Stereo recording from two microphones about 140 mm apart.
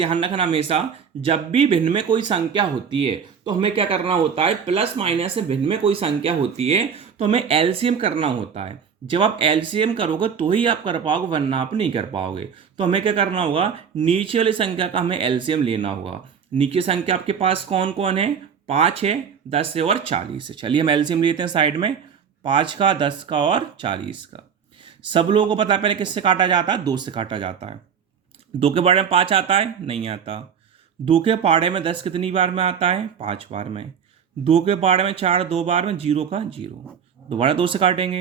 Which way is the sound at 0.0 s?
40° right (ahead or behind).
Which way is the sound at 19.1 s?
45° right (ahead or behind).